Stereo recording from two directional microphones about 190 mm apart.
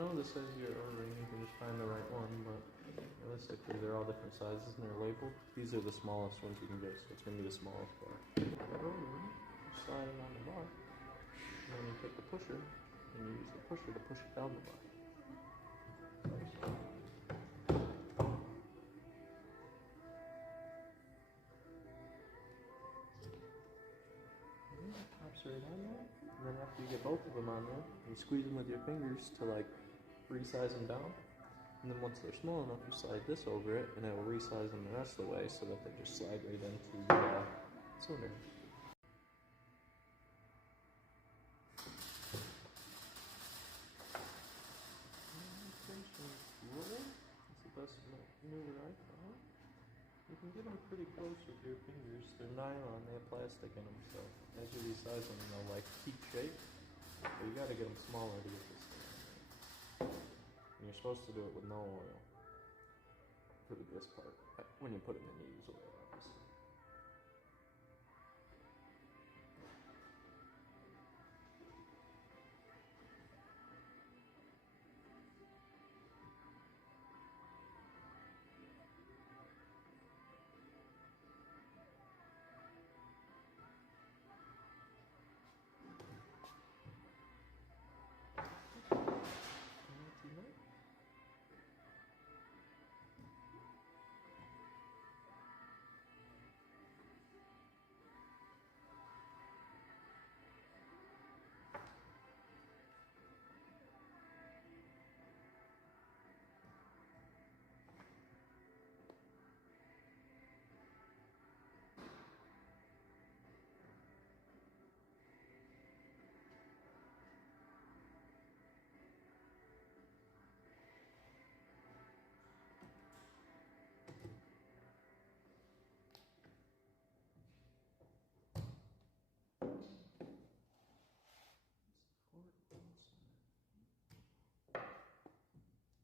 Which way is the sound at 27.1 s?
15° right (ahead or behind).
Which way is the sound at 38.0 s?
15° right (ahead or behind).